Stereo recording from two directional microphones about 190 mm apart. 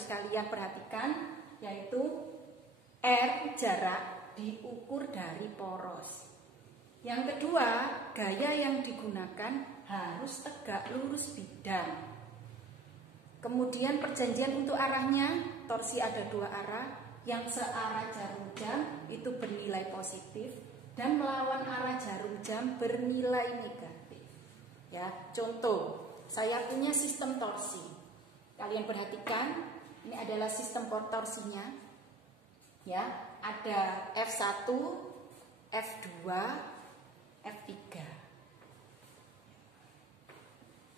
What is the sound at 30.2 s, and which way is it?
A woman's voice, 20° left (ahead or behind).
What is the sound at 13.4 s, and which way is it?
A woman's voice, 15° left (ahead or behind).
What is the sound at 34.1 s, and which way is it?
A woman's voice, 20° left (ahead or behind).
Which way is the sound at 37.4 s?
Centre (ahead or behind).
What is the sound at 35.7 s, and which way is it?
A woman's voice, 15° left (ahead or behind).